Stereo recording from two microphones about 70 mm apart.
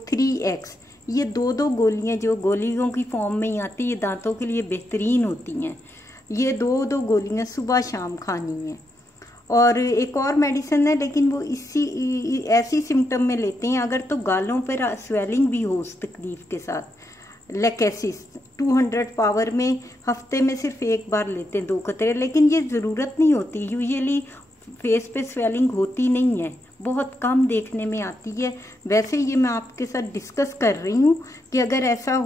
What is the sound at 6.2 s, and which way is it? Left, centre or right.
A woman's voice, left.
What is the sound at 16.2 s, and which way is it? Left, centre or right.
Speech, left.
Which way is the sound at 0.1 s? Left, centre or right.
Left.